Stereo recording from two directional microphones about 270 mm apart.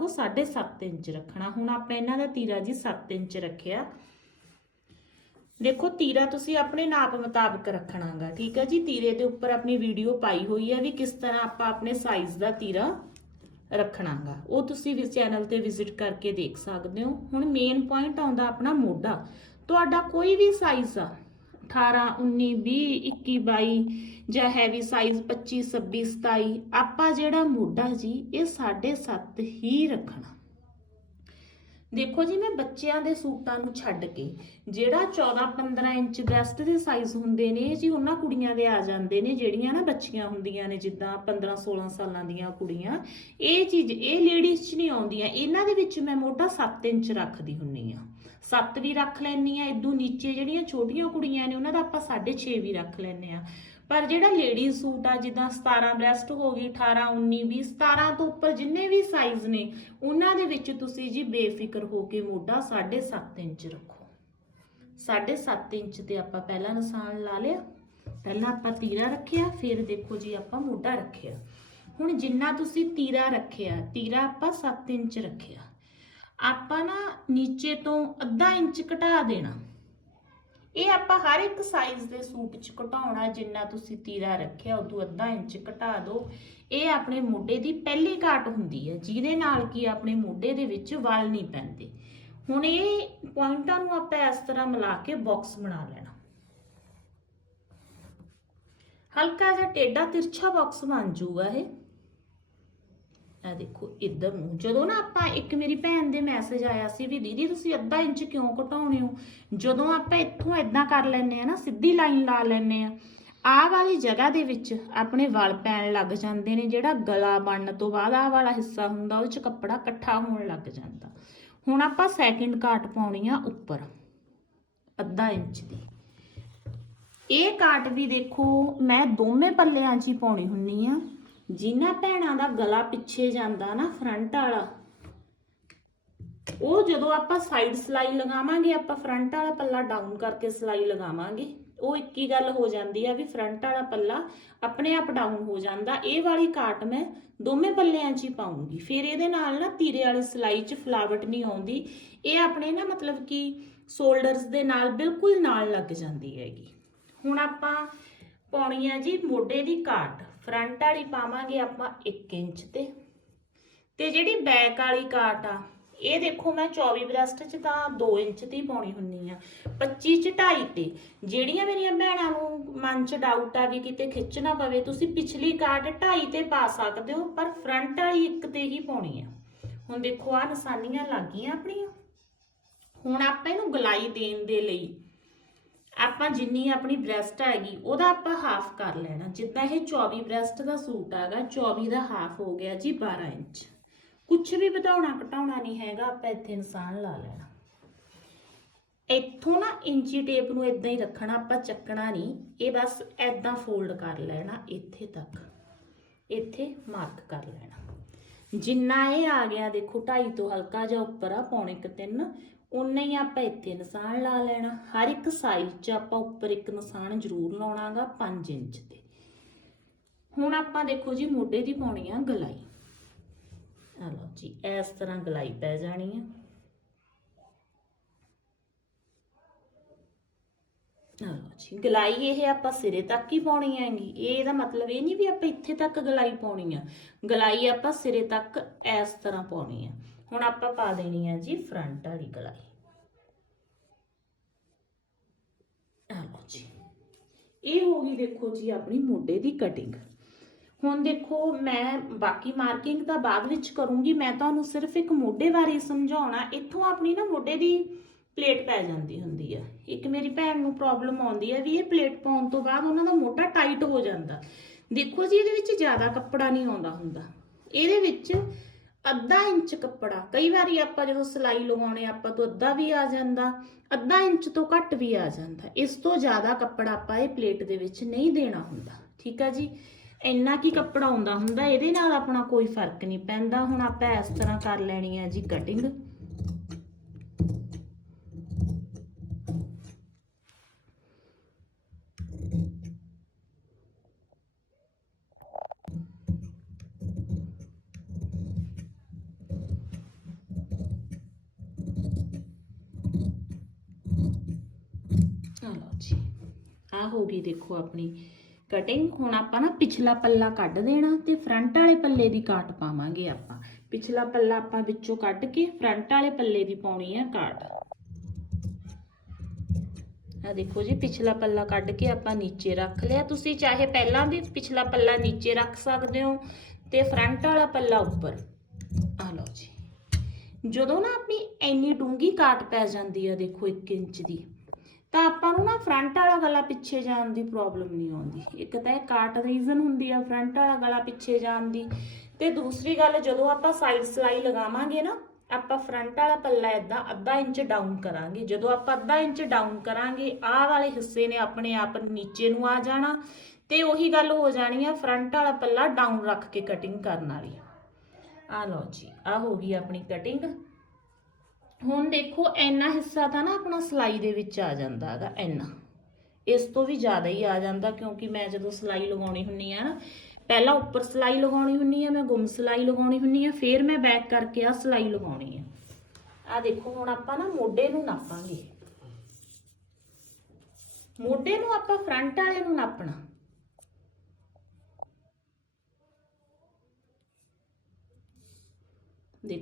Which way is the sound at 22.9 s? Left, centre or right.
Centre.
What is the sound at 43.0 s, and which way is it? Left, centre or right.
A woman's voice, right.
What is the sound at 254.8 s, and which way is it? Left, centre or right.
A woman's voice, centre.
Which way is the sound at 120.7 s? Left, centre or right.
Centre.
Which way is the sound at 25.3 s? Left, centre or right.
Centre.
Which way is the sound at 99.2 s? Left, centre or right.
Centre.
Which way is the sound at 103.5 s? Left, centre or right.
Centre.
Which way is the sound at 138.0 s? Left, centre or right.
Centre.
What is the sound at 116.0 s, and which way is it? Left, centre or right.
Speech, right.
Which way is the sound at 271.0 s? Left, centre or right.
Right.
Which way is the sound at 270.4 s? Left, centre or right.
Centre.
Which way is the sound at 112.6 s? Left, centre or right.
Centre.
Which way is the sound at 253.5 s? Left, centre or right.
Centre.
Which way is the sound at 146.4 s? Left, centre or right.
Centre.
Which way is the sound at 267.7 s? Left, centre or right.
Centre.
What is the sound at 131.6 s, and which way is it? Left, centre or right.
A woman's voice, centre.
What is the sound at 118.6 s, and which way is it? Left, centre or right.
Speech, centre.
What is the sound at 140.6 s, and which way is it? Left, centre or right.
A woman's voice, centre.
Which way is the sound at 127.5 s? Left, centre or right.
Centre.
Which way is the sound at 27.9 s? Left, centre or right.
Right.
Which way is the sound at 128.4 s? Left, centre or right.
Centre.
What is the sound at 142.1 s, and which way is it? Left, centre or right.
A woman's voice, centre.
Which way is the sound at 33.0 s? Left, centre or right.
Centre.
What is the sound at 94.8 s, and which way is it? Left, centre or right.
A woman's voice, centre.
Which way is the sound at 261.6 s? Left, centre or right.
Centre.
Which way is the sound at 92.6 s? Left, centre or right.
Centre.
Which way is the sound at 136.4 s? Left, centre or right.
Centre.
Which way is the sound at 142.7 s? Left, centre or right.
Centre.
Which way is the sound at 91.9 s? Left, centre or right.
Centre.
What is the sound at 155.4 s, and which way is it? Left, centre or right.
A woman's voice, centre.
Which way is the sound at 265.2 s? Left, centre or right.
Centre.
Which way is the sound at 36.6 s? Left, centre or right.
Right.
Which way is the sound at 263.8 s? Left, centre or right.
Centre.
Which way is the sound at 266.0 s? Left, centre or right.
Right.